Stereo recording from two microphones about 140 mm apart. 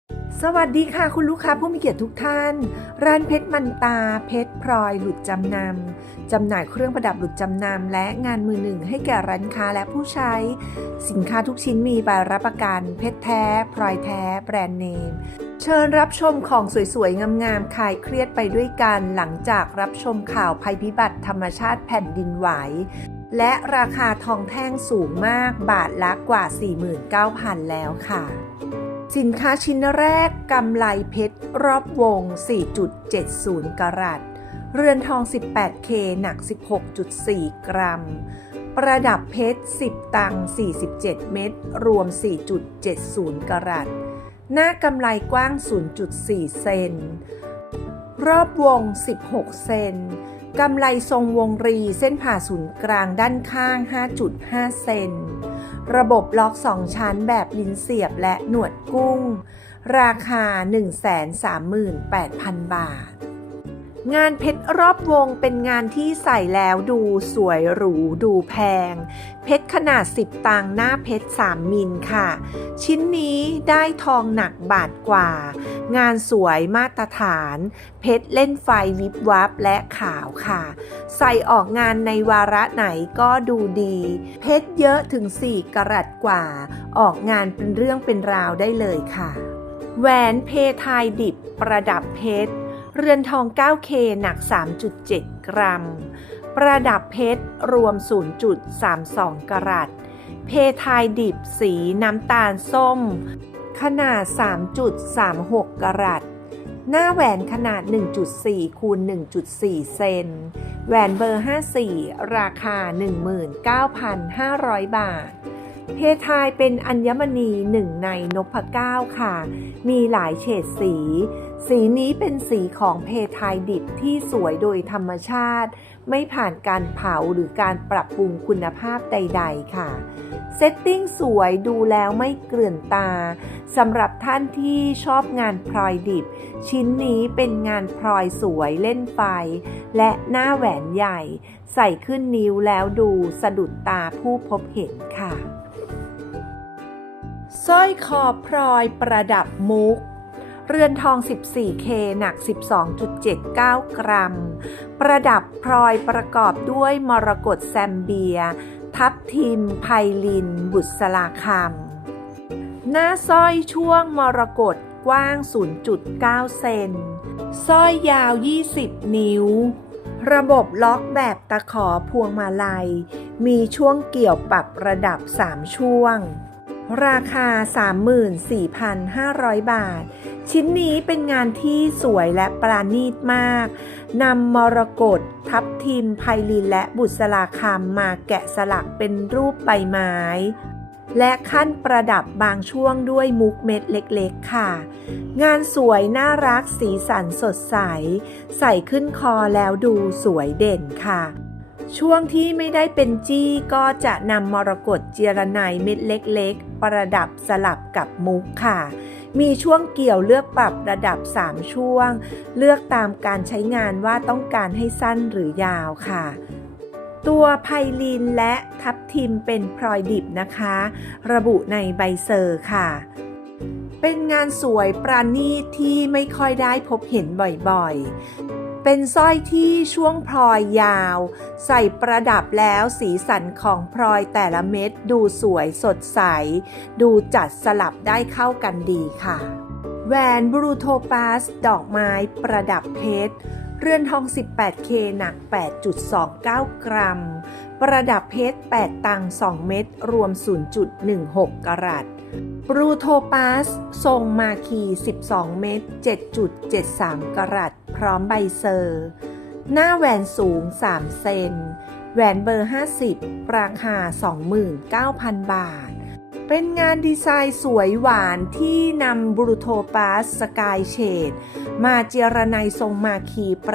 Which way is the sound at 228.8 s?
20° left (ahead or behind).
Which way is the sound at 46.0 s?
20° left (ahead or behind).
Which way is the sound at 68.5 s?
5° left (ahead or behind).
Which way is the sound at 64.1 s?
10° left (ahead or behind).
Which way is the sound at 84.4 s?
25° left (ahead or behind).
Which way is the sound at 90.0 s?
10° left (ahead or behind).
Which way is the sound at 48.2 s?
25° left (ahead or behind).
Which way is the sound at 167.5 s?
35° left (ahead or behind).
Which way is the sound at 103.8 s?
20° left (ahead or behind).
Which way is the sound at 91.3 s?
10° left (ahead or behind).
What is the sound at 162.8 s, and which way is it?
A woman's voice, 5° left (ahead or behind).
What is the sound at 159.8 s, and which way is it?
A woman's voice, 15° left (ahead or behind).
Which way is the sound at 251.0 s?
25° left (ahead or behind).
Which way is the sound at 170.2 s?
10° left (ahead or behind).